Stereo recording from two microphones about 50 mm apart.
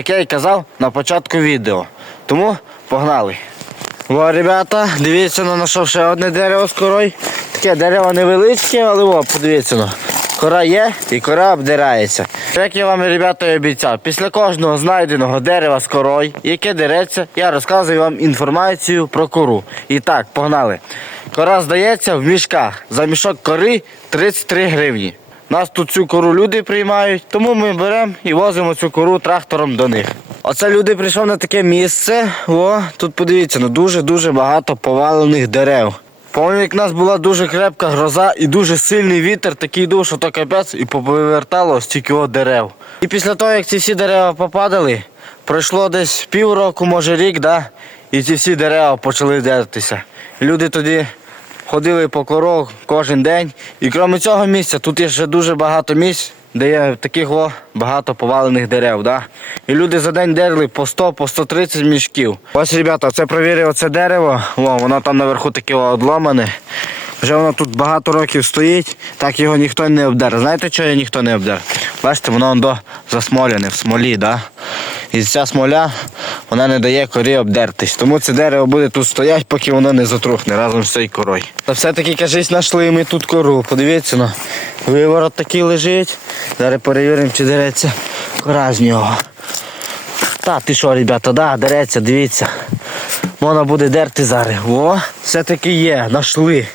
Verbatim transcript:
Як я і казав на початку відео. Тому погнали. О, ребята, дивіться, на знайшов ще одне дерево з корою. Таке дерево невеличке, але о, подивіться. Ну. Кора є і кора обдирається. Як я вам, ребята, і обіцяв, після кожного знайденого дерева з корою, яке дереться, я розказую вам інформацію про кору. І так, погнали. Кора здається в мішках. За мішок кори тридцять три гривні. Нас тут цю кору люди приймають, тому ми беремо і возимо цю кору трактором до них. Оце люди прийшов на таке місце. О, тут подивіться, ну дуже-дуже багато повалених дерев. Пам'ятаю, як в нас була дуже крепка гроза і дуже сильний вітер, такий дув, що то капець, і повивертало стільки о дерев. І після того, як ці всі дерева попадали, пройшло десь півроку, може рік, да? І ці всі дерева почали дертися. І люди тоді ходили по кору кожен день. І крім цього місця, тут є ще дуже багато місць, де є таких о, багато повалених дерев. Да? І люди за день дерли по сто, по сто тридцять мішків. Ось, ребята, це провірив оце дерево. О, воно там наверху таке одломане. Вже воно тут багато років стоїть, так його ніхто не обдер. Знаєте, чого його ніхто не обдер? Бачите, воно до засмолене в смолі. Да? І ця смоля, вона не дає корі обдертись. Тому це дерево буде тут стояти, поки воно не затрухне разом з цією корою. Та все-таки, кажись, знайшли ми тут кору. Подивіться, ну, виворот такий лежить. Зараз перевіримо, чи дереться кора з нього. Та ти що, ребята, да, дереться, дивіться. Воно буде дерти зараз. О, все-таки є, знайшли.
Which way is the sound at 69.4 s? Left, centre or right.
Left.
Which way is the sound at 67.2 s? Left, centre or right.
Left.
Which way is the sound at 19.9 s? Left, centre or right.
Left.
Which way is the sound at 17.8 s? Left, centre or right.
Left.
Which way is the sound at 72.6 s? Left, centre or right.
Centre.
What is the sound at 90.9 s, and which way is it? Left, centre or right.
Speech, centre.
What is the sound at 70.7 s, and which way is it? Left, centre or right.
Speech, left.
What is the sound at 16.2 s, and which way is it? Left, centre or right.
Speech, left.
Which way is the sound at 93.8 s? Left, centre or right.
Centre.